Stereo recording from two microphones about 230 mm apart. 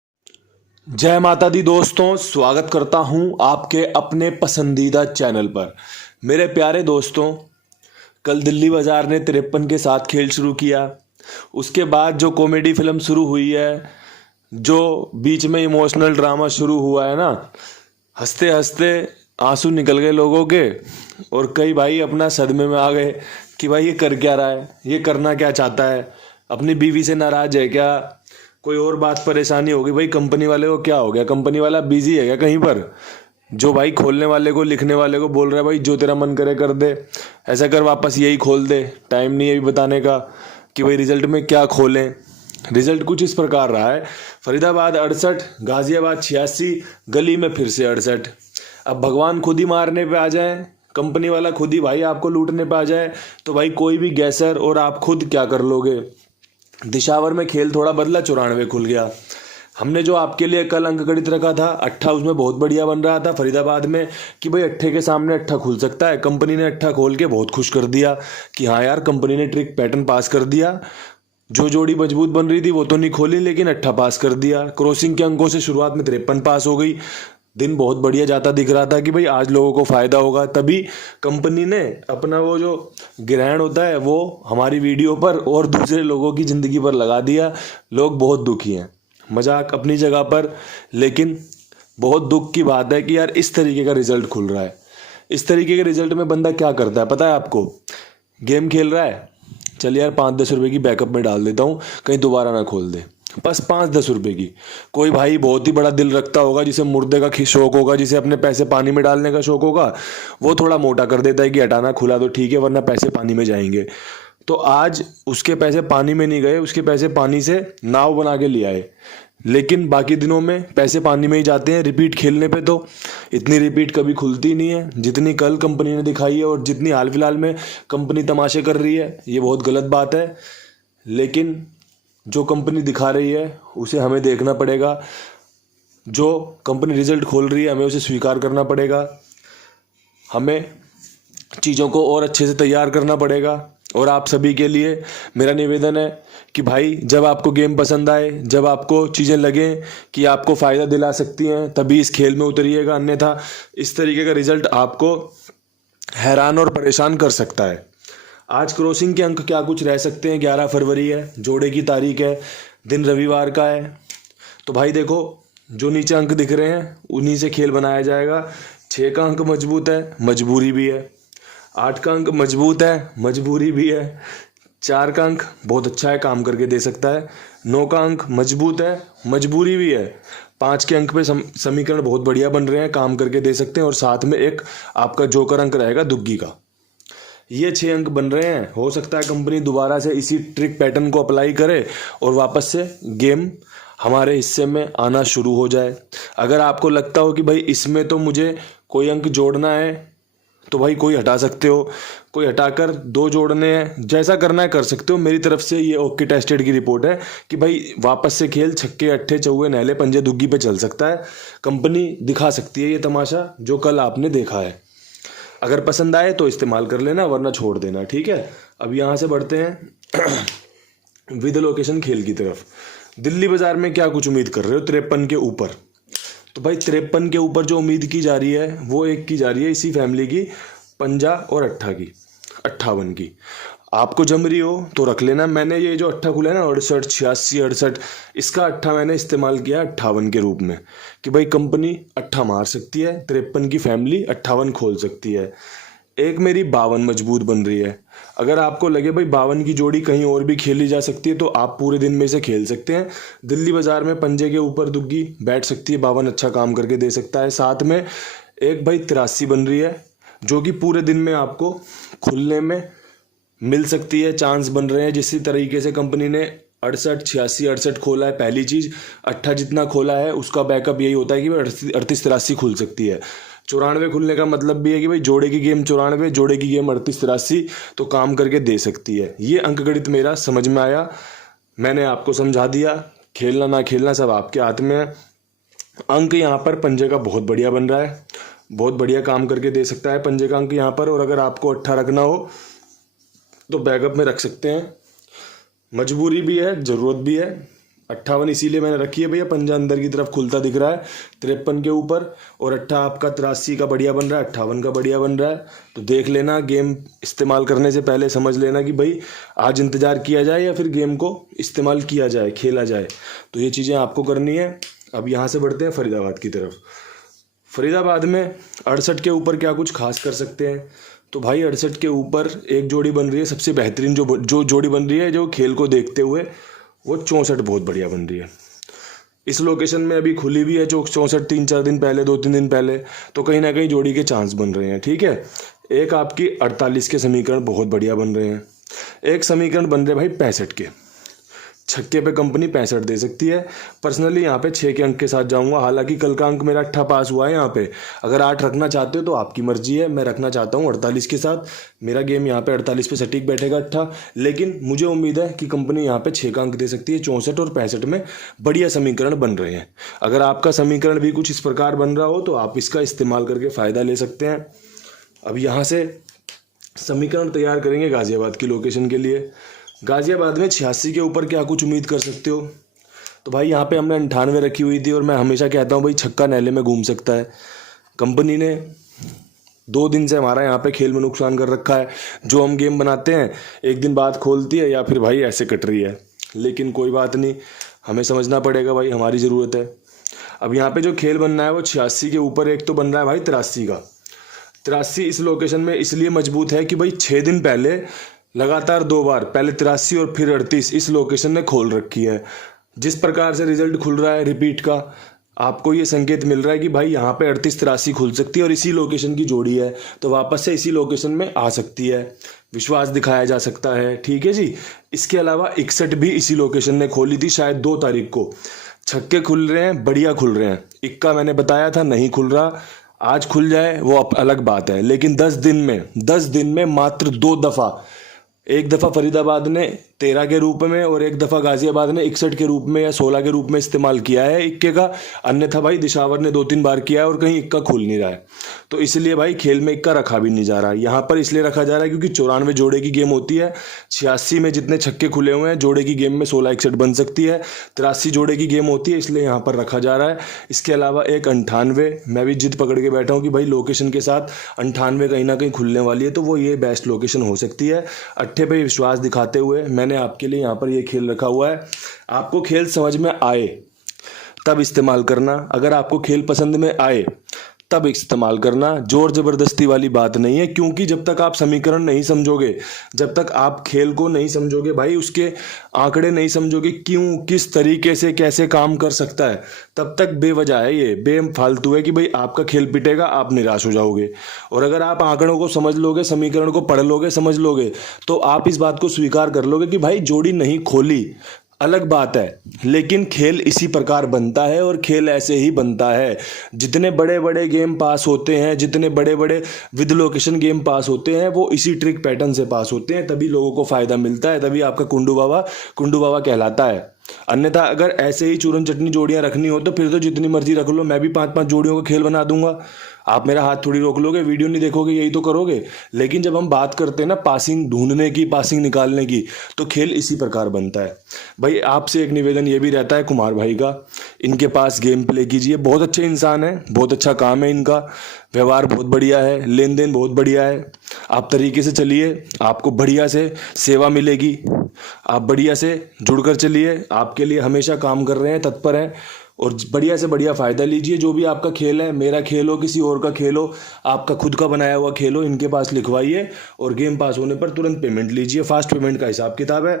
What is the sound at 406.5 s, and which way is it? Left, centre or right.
Speech, right.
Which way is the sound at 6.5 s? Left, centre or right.
Right.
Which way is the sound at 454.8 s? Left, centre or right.
Right.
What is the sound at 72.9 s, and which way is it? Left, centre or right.
A man's voice, right.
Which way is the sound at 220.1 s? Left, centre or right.
Right.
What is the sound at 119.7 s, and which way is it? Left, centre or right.
Speech, right.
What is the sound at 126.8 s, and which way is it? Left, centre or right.
A man's voice, right.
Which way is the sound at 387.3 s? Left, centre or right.
Right.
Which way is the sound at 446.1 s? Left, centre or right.
Right.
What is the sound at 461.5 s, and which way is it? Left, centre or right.
A man's voice, right.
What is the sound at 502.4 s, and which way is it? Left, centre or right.
Speech, right.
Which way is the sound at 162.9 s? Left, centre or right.
Right.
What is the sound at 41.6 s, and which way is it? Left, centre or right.
A man's voice, right.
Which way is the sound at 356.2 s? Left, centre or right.
Right.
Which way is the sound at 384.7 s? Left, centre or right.
Right.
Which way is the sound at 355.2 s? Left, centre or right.
Centre.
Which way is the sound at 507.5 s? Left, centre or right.
Right.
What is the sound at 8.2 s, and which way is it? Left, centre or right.
A man's voice, right.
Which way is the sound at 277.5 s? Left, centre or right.
Right.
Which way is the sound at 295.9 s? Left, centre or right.
Right.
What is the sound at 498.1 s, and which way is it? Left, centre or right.
A man's voice, right.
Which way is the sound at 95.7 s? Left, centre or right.
Right.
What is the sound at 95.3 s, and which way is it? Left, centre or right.
Speech, right.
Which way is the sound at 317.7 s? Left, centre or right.
Right.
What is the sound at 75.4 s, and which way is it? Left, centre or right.
A man's voice, right.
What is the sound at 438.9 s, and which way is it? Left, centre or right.
A man's voice, right.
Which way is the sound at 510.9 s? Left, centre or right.
Right.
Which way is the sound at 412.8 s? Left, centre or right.
Right.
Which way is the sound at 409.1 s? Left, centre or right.
Right.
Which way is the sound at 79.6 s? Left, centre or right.
Right.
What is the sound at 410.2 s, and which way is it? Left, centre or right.
Speech, right.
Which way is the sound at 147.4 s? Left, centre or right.
Right.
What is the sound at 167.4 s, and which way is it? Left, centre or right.
Speech, right.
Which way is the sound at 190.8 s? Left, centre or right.
Right.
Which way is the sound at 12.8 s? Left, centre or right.
Right.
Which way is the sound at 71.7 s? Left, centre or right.
Right.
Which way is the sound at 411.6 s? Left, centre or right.
Right.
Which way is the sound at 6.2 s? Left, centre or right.
Right.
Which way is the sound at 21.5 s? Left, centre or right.
Right.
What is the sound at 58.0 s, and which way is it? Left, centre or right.
A man's voice, right.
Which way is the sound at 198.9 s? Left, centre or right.
Right.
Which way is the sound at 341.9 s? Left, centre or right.
Right.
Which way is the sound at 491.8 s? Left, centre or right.
Right.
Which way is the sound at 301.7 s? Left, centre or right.
Centre.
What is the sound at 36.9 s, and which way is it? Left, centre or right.
A man's voice, right.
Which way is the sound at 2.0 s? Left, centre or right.
Right.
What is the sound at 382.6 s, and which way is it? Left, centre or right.
A man's voice, right.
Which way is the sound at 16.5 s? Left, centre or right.
Centre.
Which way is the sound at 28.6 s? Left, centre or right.
Right.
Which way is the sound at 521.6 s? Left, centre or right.
Right.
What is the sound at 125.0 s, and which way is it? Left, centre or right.
Speech, right.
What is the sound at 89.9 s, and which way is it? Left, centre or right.
Speech, right.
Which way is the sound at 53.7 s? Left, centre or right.
Centre.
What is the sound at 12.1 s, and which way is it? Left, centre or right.
Speech, right.